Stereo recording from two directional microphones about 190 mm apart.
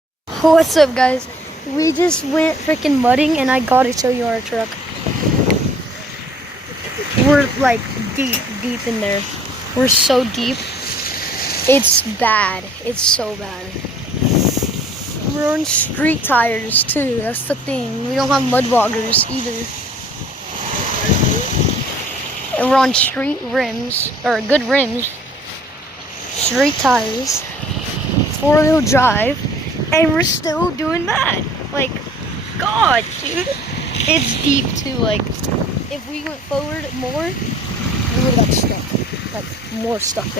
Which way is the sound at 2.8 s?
5° right (ahead or behind).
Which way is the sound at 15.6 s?
10° left (ahead or behind).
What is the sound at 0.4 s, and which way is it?
Speech, centre (ahead or behind).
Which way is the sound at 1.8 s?
15° left (ahead or behind).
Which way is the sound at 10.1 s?
Centre (ahead or behind).